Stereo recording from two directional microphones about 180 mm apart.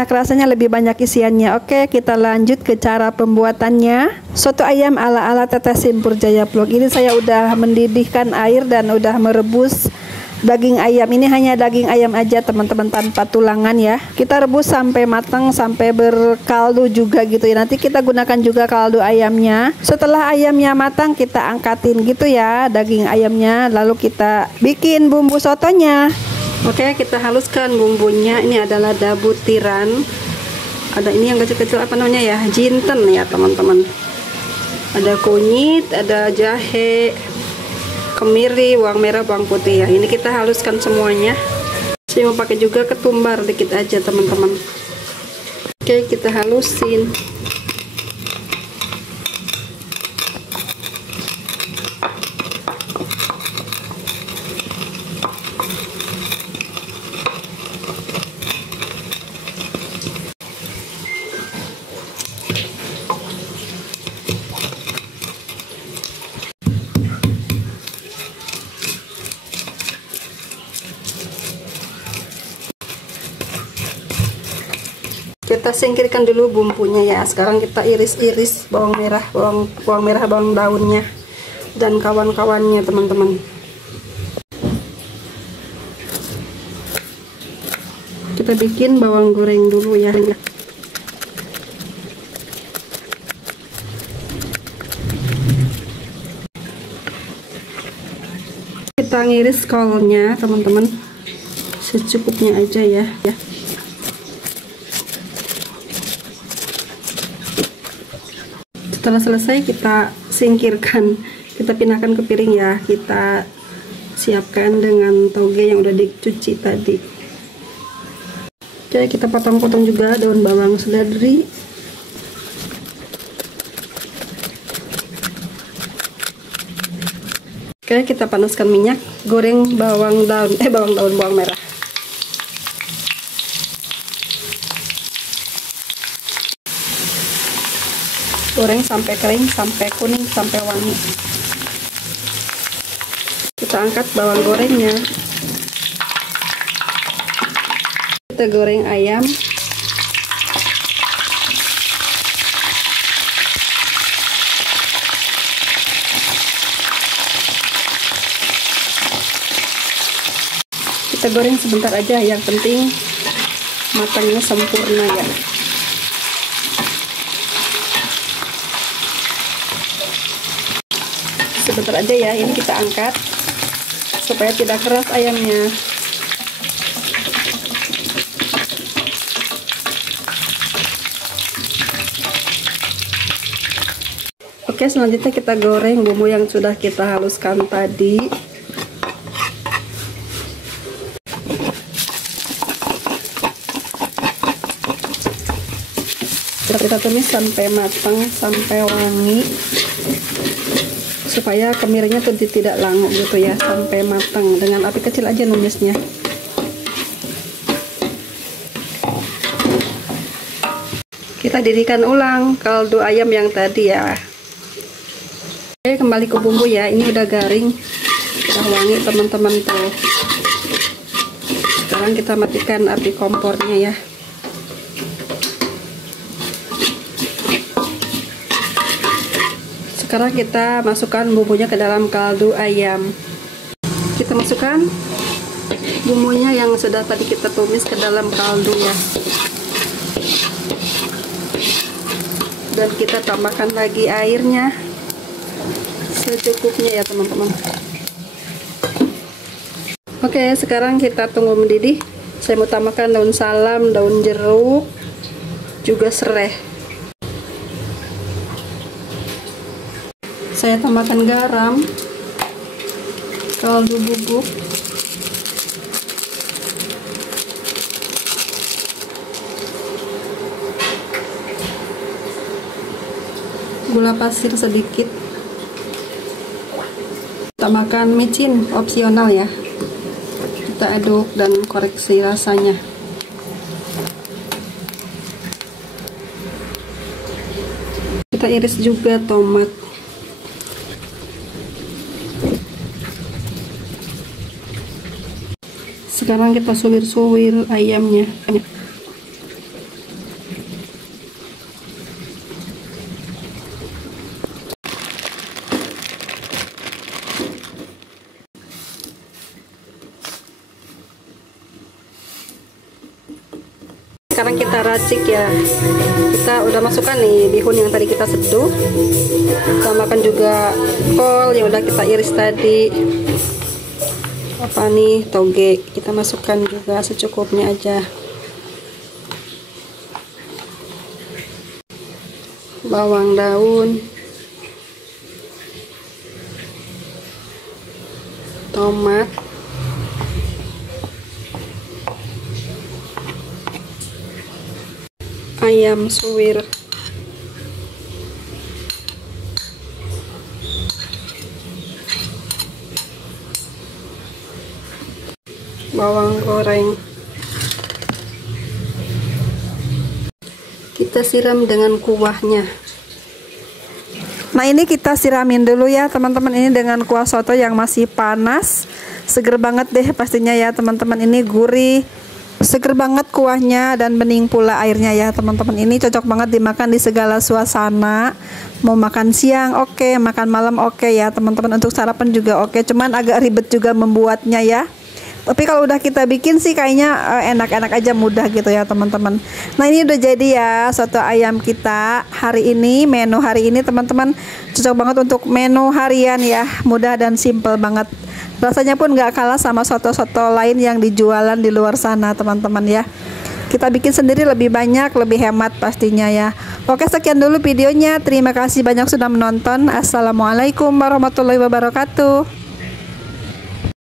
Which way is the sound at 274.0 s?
35° left (ahead or behind).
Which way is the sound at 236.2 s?
15° right (ahead or behind).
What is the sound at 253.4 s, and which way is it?
Speech, 10° right (ahead or behind).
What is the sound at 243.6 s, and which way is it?
Speech, 15° right (ahead or behind).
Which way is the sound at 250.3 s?
5° right (ahead or behind).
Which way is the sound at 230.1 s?
10° right (ahead or behind).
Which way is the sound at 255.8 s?
10° right (ahead or behind).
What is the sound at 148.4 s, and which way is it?
Speech, 30° right (ahead or behind).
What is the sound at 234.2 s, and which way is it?
Speech, 15° right (ahead or behind).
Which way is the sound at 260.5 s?
35° left (ahead or behind).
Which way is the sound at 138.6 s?
10° right (ahead or behind).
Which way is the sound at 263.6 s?
30° left (ahead or behind).